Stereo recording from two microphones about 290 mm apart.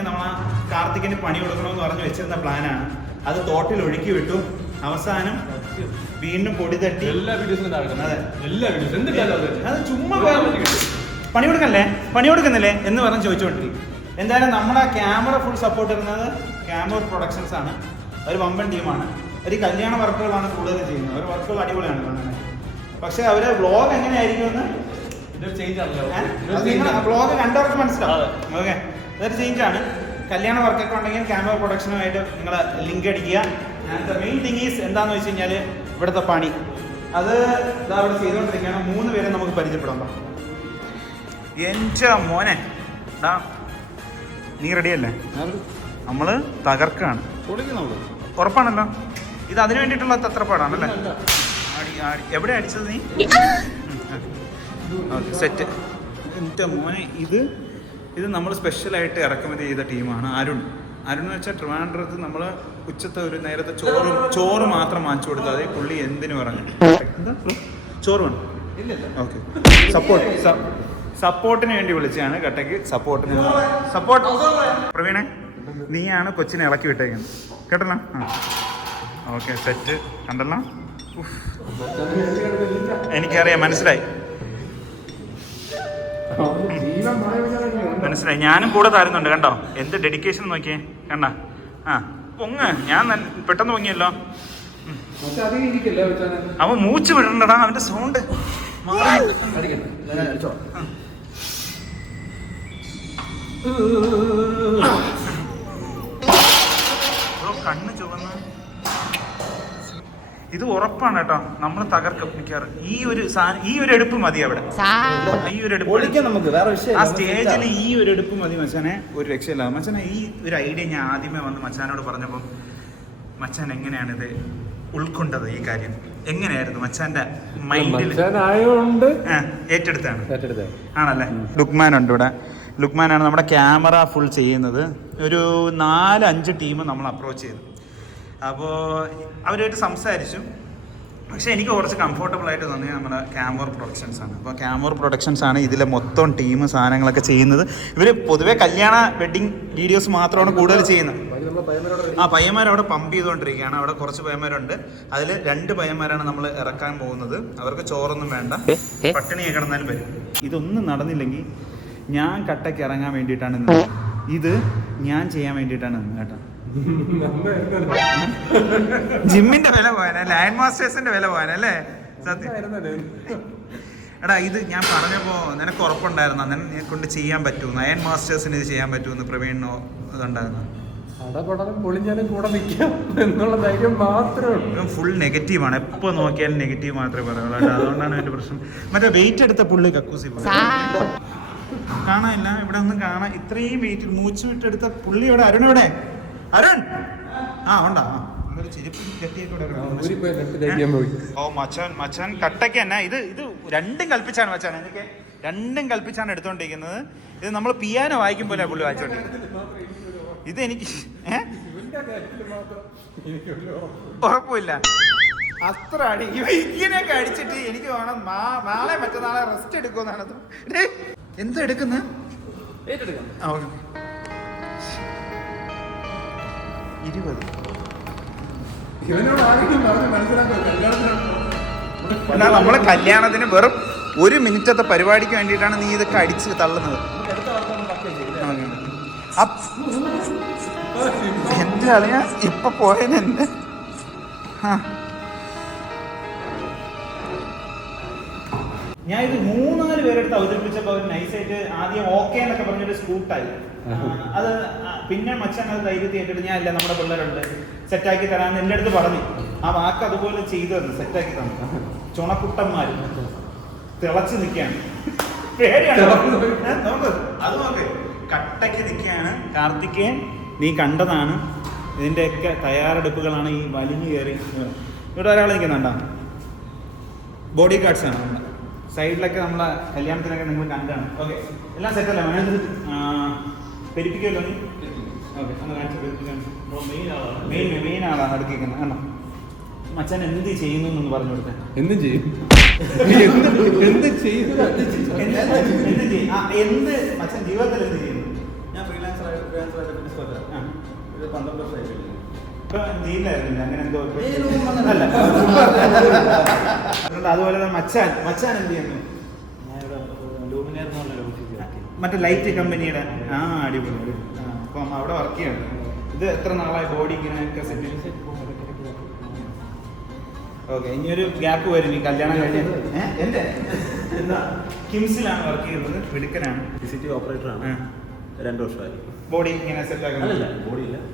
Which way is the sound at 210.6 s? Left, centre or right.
Centre.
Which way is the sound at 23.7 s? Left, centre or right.
Centre.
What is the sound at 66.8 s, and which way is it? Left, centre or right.
Speech, centre.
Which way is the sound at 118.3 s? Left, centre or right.
Centre.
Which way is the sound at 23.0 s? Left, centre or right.
Centre.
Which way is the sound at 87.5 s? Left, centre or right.
Centre.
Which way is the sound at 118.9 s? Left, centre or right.
Centre.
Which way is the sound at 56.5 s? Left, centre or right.
Centre.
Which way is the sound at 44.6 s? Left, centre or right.
Centre.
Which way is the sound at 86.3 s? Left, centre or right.
Centre.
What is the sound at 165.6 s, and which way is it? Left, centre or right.
A man's voice, centre.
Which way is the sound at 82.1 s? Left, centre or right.
Centre.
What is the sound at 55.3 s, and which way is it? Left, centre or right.
Speech, centre.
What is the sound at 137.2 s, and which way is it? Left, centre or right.
A man's voice, centre.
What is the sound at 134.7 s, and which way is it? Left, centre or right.
Speech, centre.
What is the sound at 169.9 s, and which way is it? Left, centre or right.
A man's voice, centre.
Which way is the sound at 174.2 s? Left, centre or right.
Centre.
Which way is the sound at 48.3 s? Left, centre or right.
Centre.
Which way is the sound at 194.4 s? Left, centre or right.
Right.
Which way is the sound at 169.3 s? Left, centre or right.
Right.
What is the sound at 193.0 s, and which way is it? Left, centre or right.
A man's voice, centre.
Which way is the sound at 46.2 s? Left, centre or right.
Centre.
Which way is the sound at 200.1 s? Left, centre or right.
Centre.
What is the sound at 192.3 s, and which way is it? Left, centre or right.
A man's voice, centre.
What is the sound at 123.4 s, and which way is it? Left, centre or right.
A man's voice, centre.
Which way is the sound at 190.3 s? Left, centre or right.
Centre.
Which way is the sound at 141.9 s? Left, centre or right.
Centre.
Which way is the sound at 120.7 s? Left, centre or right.
Centre.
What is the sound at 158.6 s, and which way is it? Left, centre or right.
Speech, centre.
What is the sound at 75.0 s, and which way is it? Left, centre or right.
A man's voice, centre.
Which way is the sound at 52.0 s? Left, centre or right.
Centre.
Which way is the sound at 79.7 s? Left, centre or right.
Centre.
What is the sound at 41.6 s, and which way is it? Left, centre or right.
A man's voice, centre.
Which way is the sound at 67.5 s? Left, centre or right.
Left.